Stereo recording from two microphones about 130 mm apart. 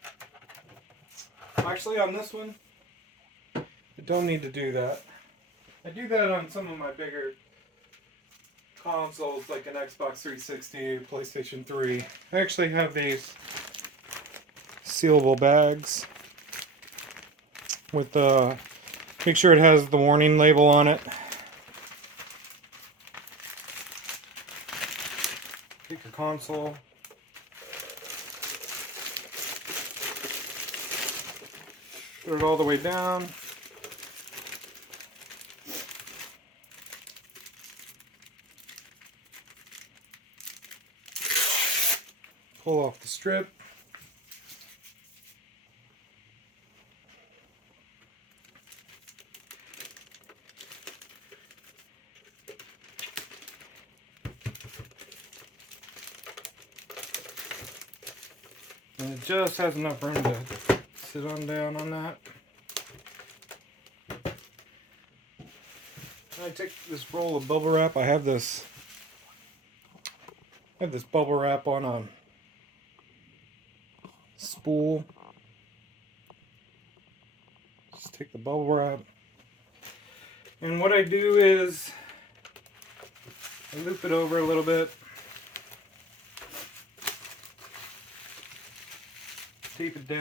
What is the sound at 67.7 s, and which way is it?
Speech, 85° right.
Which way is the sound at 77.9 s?
15° right (ahead or behind).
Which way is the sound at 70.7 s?
55° right (ahead or behind).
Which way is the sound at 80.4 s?
50° left (ahead or behind).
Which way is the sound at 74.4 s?
35° right (ahead or behind).